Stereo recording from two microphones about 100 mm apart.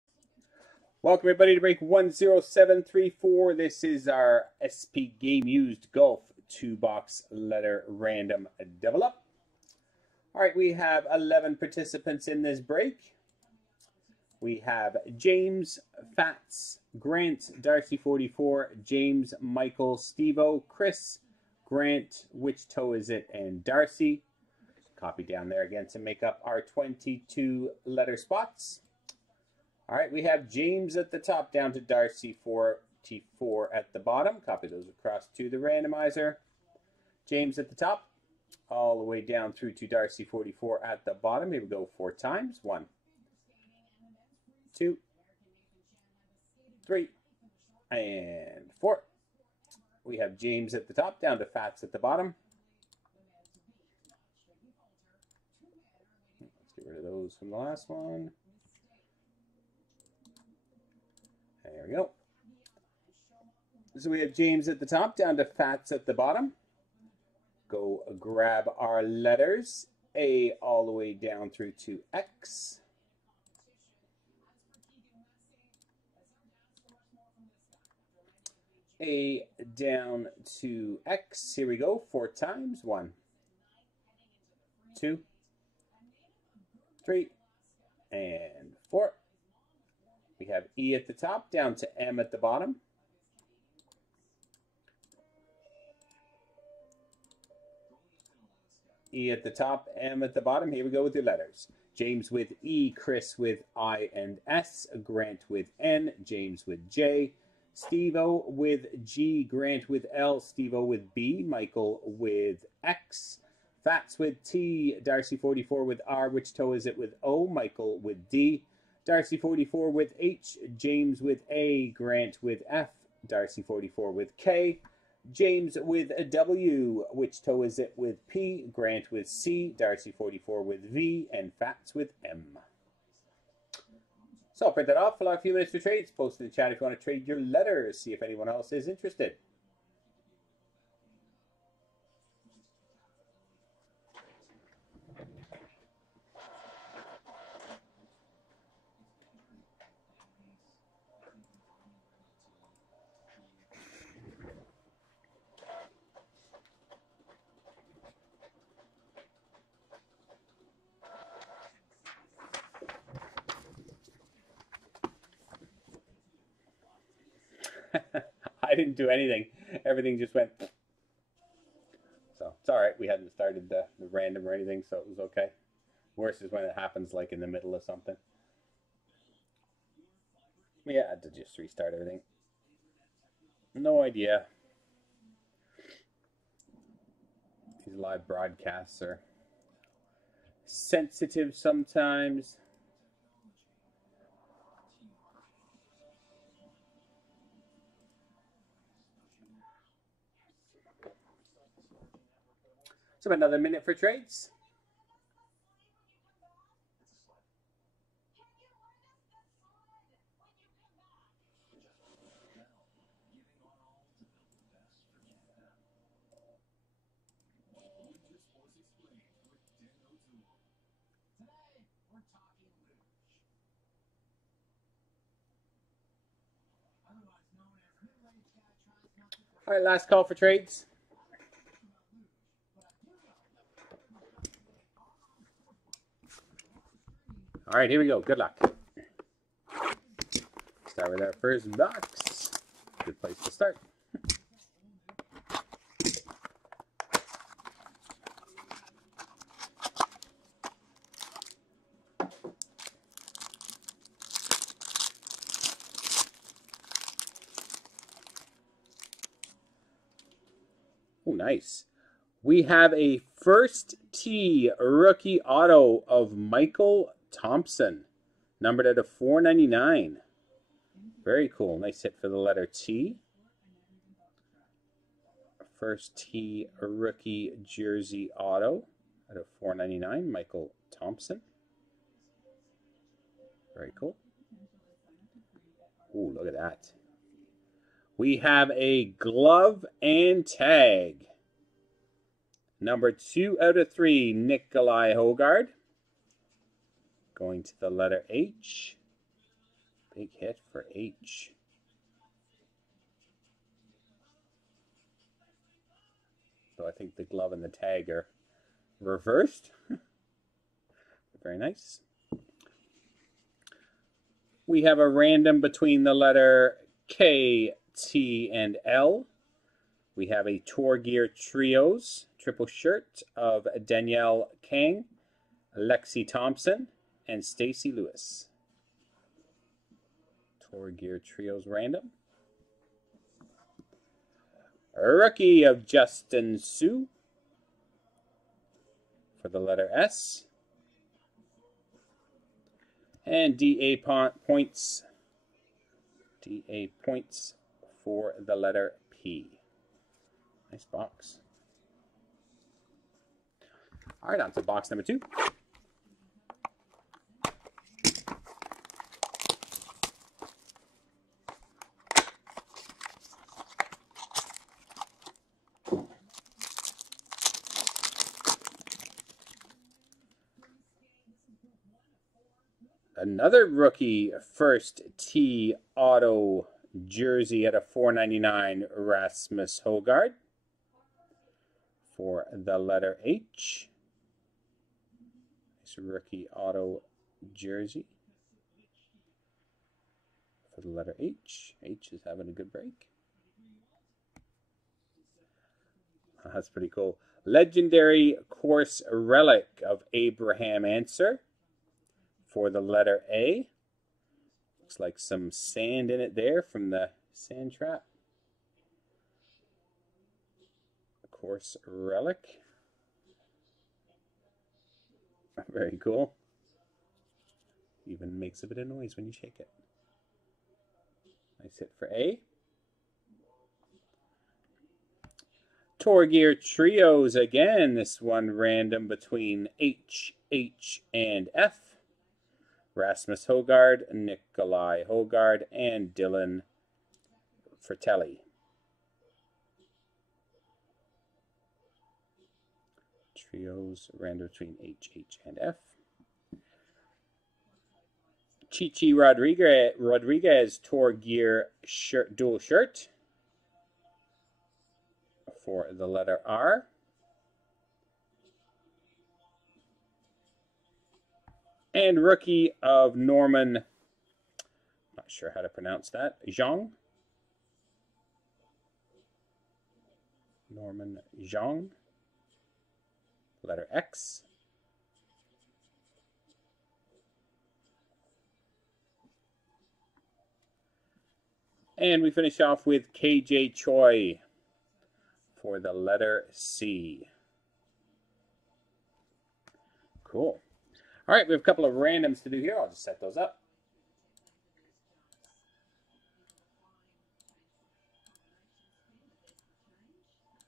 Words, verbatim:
Welcome everybody to break one zero seven three four. This is our S P Game Used Golf two box letter random double up. Alright, we have eleven participants in this break. We have James, Fats, Grant, Darcy forty-four, James, Michael, Stevo, Chris, Grant, which toe is it, and Darcy. Copy down there again to make up our twenty-two letter spots. All right, we have James at the top down to Darcy forty-four at the bottom. Copy those across to the randomizer. James at the top, all the way down through to Darcy forty-four at the bottom. Here we go four times. One, two, three, and four. We have James at the top down to Fats at the bottom. Let's get rid of those from the last one. There we go. So we have James at the top down to Fats at the bottom. Go grab our letters. A all the way down through to X. A down to X. Here we go. Four times. One, two, three, and four. We have E at the top down to M at the bottom. E at the top, M at the bottom. Here we go with the letters. James with E, Chris with I and S, Grant with N, James with J, Stevo with G, Grant with L, Stevo with B, Michael with X, Fats with T, Darcy forty-four with R, which toe is it, with O, Michael with D, Darcy forty-four with H, James with A, Grant with F, Darcy forty-four with K, James with a W, which toe is it, with P, Grant with C, Darcy forty-four with V, and Fats with M. So I'll print that off, allow a few minutes for trades. Post in the chat if you want to trade your letters. See if anyone else is interested. I didn't do anything. Everything just went. So it's all right. We hadn't started the, the random or anything, so it was okay. Worse is when it happens like in the middle of something. Yeah, I had to just restart everything. No idea. These live broadcasts are sensitive sometimes. So another minute for trades. All right, last call for trades. All right, here we go. Good luck. Start with our first box. Good place to start. Oh, nice. We have a first tee rookie auto of Michael Thompson, numbered out of four ninety-nine. Very cool. Nice hit for the letter T. First tee rookie jersey auto out of four ninety-nine, Michael Thompson. Very cool. Ooh, look at that. We have a glove and tag. Number two out of three, Nikolai Hogard. Going to the letter H. Big hit for H. So I think the glove and the tag are reversed. Very nice. We have a random between the letter K, T, and L. We have a Tour Gear Trios triple shirt of Danielle Kang, Lexi Thompson, and Stacy Lewis. Tour Gear Trios random. A rookie of Justin Sue for the letter S. And D A points. D A points for the letter P. Nice box. All right, on to box number two. Another rookie first tee auto jersey at a four ninety-nine, Rasmus Hogard for the letter H. Nice rookie auto jersey for the letter H. H is having a good break. Oh, that's pretty cool. Legendary Course Relic of Abraham Ancer for the letter A. Looks like some sand in it there from the sand trap. Course Relic. Very cool. Even makes a bit of noise when you shake it. Nice hit for A. Tour Gear Trios again. This one random between H, H, and F. Rasmus Hogard, Nikolai Hogard, and Dylan Fratelli. Trios random between H, H, and F. Chichi Rodriguez, Rodriguez Tour Gear shirt, dual shirt for the letter R. And rookie of Norman, not sure how to pronounce that, Zhang. Norman Zhang, letter X. And we finish off with K J Choi for the letter C. Cool. All right, we have a couple of randoms to do here. I'll just set those up.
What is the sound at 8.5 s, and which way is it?
Speech, 25° left (ahead or behind).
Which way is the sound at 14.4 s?
35° left (ahead or behind).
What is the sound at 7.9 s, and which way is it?
Speech, centre (ahead or behind).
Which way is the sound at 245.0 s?
Centre (ahead or behind).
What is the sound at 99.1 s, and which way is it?
Speech, 35° left (ahead or behind).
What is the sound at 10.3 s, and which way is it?
A man's voice, 35° left (ahead or behind).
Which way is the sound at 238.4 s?
5° right (ahead or behind).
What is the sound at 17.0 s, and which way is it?
Speech, 25° left (ahead or behind).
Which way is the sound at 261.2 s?
Centre (ahead or behind).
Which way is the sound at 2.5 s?
5° right (ahead or behind).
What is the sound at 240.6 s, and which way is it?
Crumpling, centre (ahead or behind).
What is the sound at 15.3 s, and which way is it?
Speech, centre (ahead or behind).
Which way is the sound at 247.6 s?
5° left (ahead or behind).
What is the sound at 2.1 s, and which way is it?
Speech, 25° right (ahead or behind).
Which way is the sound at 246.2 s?
5° right (ahead or behind).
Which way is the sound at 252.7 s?
Centre (ahead or behind).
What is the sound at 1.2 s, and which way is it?
Speech, centre (ahead or behind).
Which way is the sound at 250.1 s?
5° left (ahead or behind).